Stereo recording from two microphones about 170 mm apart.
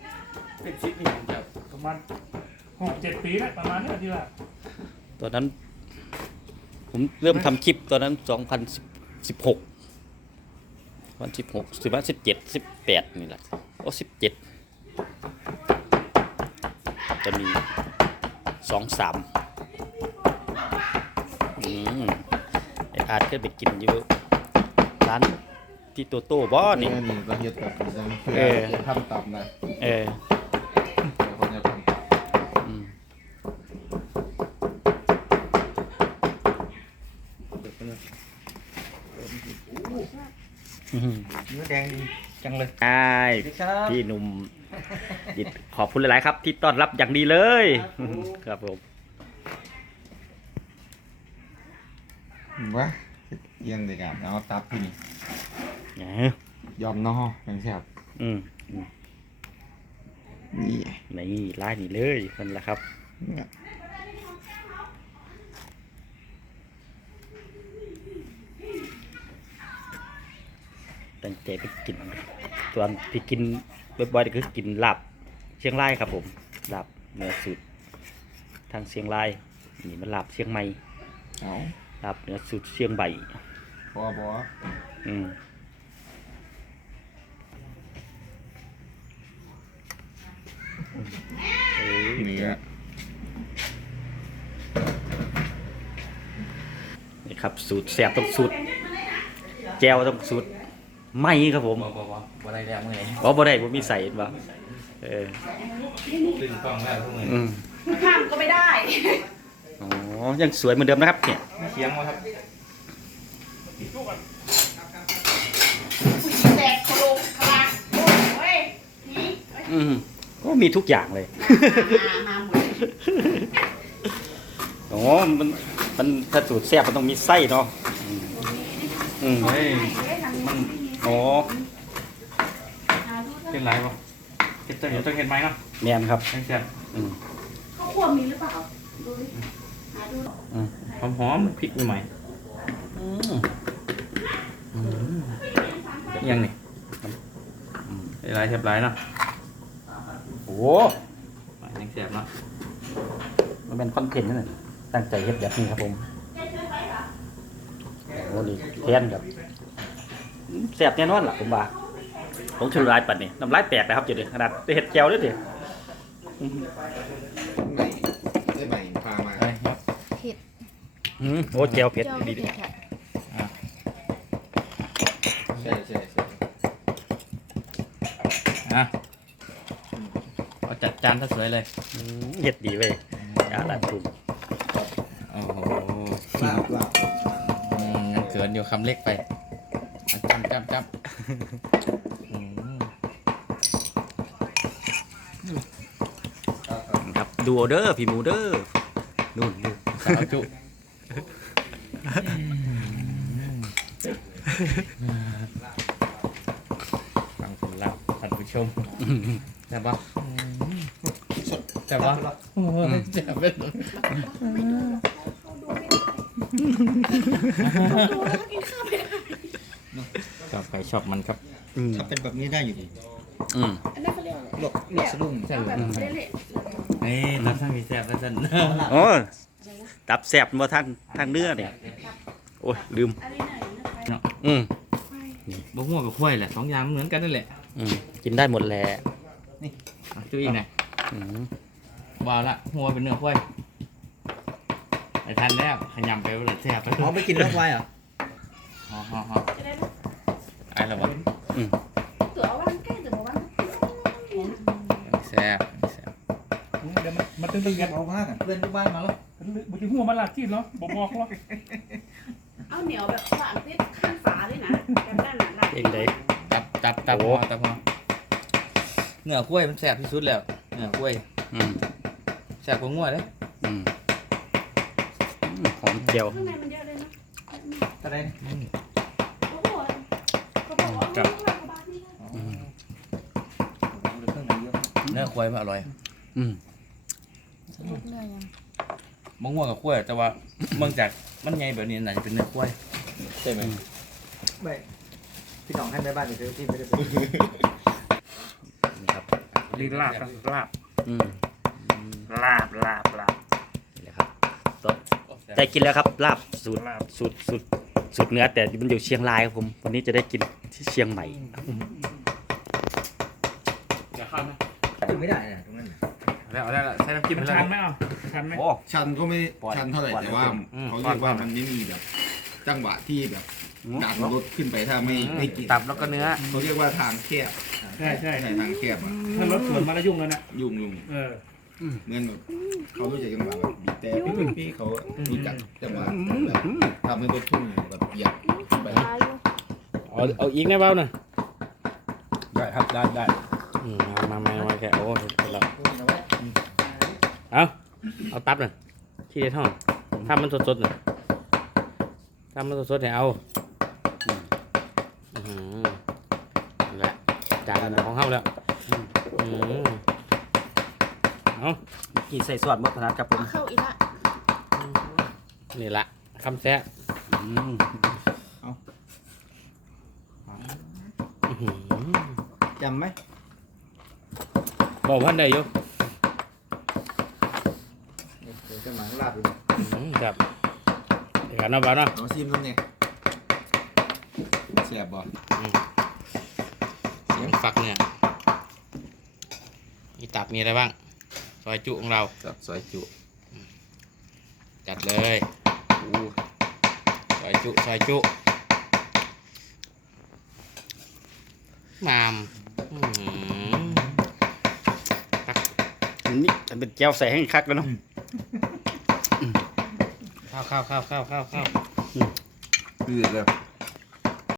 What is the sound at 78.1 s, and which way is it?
Filing, 5° right (ahead or behind).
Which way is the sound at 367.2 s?
50° left (ahead or behind).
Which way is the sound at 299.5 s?
25° right (ahead or behind).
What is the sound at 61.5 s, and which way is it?
Speech, 5° right (ahead or behind).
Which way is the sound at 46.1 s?
5° right (ahead or behind).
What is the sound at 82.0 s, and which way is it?
Speech, 10° right (ahead or behind).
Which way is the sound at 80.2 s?
10° right (ahead or behind).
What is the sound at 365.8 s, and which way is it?
Speech, 30° right (ahead or behind).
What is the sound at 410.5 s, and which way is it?
Speech, 50° right (ahead or behind).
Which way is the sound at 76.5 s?
Centre (ahead or behind).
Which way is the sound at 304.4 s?
10° right (ahead or behind).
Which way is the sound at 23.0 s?
5° left (ahead or behind).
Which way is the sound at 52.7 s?
30° left (ahead or behind).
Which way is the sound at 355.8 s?
55° left (ahead or behind).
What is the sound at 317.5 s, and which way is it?
Speech, 65° left (ahead or behind).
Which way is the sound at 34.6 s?
25° right (ahead or behind).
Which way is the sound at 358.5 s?
55° left (ahead or behind).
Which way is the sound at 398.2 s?
75° right (ahead or behind).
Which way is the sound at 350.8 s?
55° left (ahead or behind).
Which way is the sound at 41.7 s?
15° right (ahead or behind).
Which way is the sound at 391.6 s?
45° right (ahead or behind).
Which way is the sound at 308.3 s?
5° left (ahead or behind).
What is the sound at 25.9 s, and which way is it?
Speech, 5° left (ahead or behind).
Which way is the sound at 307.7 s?
10° right (ahead or behind).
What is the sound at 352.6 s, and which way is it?
Speech, 40° right (ahead or behind).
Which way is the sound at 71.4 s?
15° right (ahead or behind).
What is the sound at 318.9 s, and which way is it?
Speech, 45° left (ahead or behind).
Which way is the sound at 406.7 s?
Centre (ahead or behind).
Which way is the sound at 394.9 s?
45° right (ahead or behind).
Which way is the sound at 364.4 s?
55° left (ahead or behind).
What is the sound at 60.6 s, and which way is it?
Speech, 40° left (ahead or behind).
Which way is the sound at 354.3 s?
55° left (ahead or behind).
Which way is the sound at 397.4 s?
55° right (ahead or behind).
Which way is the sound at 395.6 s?
70° right (ahead or behind).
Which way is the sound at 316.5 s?
25° right (ahead or behind).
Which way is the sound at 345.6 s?
60° left (ahead or behind).